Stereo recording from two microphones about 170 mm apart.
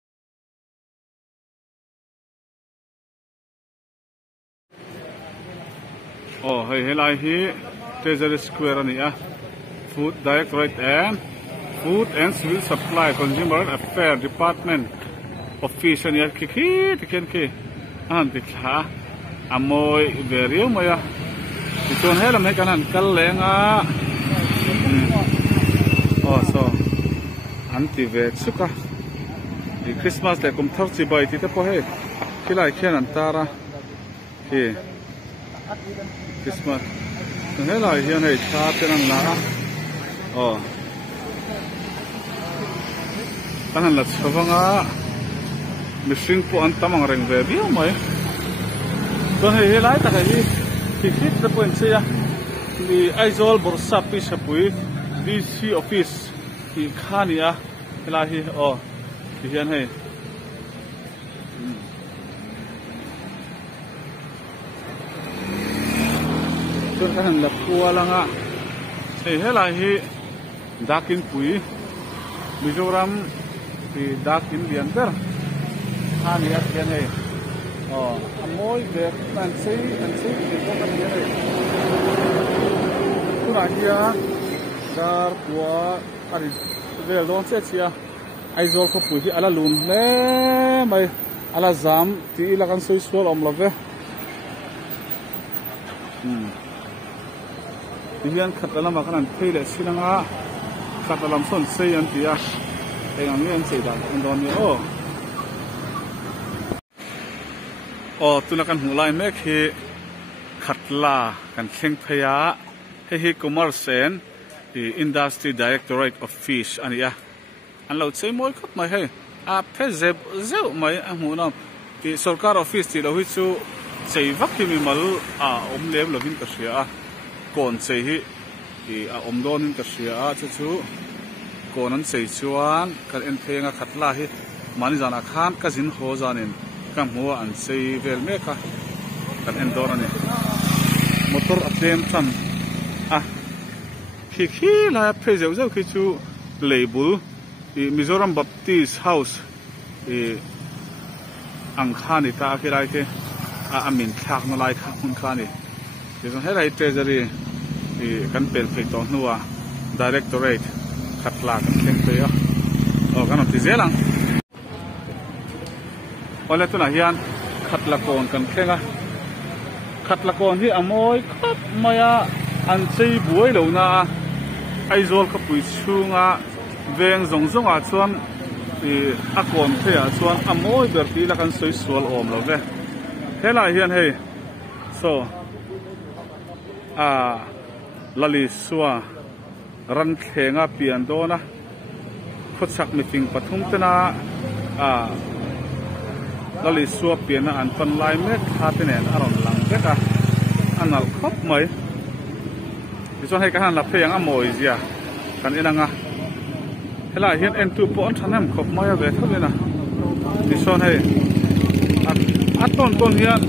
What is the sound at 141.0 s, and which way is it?
Vehicle, 60° right (ahead or behind).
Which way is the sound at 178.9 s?
15° right (ahead or behind).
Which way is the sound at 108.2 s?
Centre (ahead or behind).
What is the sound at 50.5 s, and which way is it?
Vehicle, 90° left.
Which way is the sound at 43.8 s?
5° left (ahead or behind).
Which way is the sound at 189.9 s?
10° right (ahead or behind).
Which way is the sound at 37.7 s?
Centre (ahead or behind).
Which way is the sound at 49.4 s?
10° right (ahead or behind).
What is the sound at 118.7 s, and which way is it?
A man's voice, centre (ahead or behind).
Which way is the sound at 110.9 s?
5° right (ahead or behind).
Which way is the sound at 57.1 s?
Centre (ahead or behind).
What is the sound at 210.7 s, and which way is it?
Speech, 5° right (ahead or behind).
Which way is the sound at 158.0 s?
Centre (ahead or behind).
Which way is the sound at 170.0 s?
Centre (ahead or behind).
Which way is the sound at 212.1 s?
5° right (ahead or behind).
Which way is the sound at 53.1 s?
Centre (ahead or behind).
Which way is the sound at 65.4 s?
90° left.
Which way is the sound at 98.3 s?
20° right (ahead or behind).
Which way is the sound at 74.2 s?
10° right (ahead or behind).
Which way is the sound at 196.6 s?
10° right (ahead or behind).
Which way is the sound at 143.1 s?
15° right (ahead or behind).